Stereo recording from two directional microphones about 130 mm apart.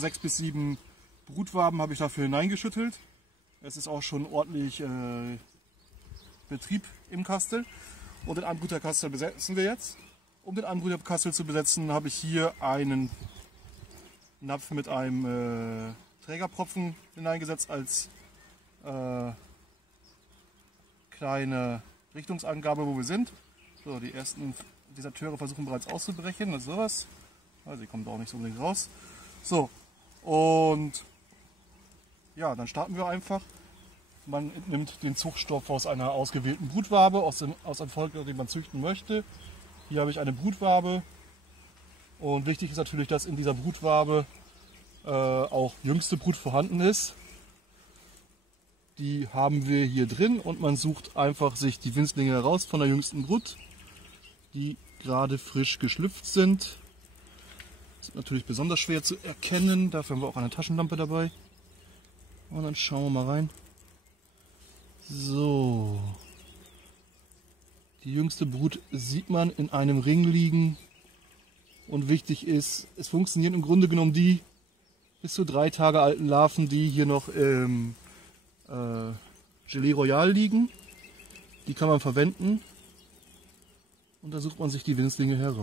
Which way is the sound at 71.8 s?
50° right (ahead or behind).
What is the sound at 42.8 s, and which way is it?
Speech, 45° right (ahead or behind).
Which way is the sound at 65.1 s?
50° right (ahead or behind).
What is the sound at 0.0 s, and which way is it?
Speech, 20° right (ahead or behind).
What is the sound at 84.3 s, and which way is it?
Speech, 50° right (ahead or behind).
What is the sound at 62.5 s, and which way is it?
Speech, 50° right (ahead or behind).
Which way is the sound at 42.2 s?
45° right (ahead or behind).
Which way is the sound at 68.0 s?
50° right (ahead or behind).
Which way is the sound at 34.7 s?
40° right (ahead or behind).